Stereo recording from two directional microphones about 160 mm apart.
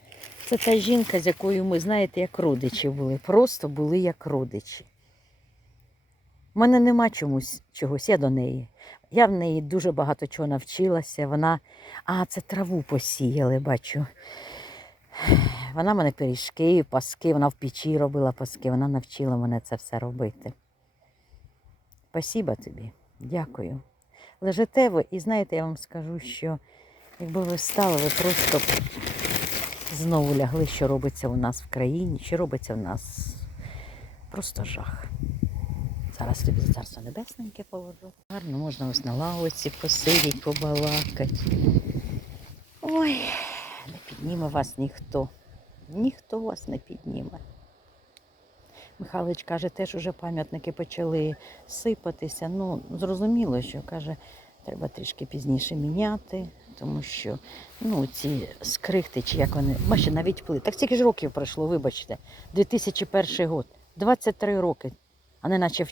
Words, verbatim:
Це та жінка, з якою ми, знаєте, як родичі були. Просто були як родичі. У мене нема чомусь чогось, я до неї. Я в неї дуже багато чого навчилася. Вона, а, це траву посіяли, бачу. Вона мене пиріжки, паски, вона в печі робила паски, вона навчила мене це все робити. Спасибо тобі, дякую. Лежите ви, і знаєте, я вам скажу, що якби ви встали, ви просто знову лягли, що робиться у нас в країні, що робиться у нас. Просто жах. Зараз тобі за Царство Небесненьке положу. Гарно, можна ось на лавочці посидіти, побалакати. Ой, не підніме вас ніхто. Ніхто вас не підніме. Михайлович каже, теж уже пам'ятники почали сипатися. Ну, зрозуміло, що, каже, треба трішки пізніше міняти, тому що, ну, ці скрихти, чи як вони, бачите, навіть плити. Так стільки ж років пройшло, вибачте, дві тисячі перший год, двадцять три роки, а не наче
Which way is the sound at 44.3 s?
10° left (ahead or behind).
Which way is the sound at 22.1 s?
30° left (ahead or behind).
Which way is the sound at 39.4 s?
20° left (ahead or behind).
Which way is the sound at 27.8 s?
25° left (ahead or behind).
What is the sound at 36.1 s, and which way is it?
Speech, 30° left (ahead or behind).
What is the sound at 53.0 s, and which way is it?
Speech, 15° left (ahead or behind).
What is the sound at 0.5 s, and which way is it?
Speech, 45° left (ahead or behind).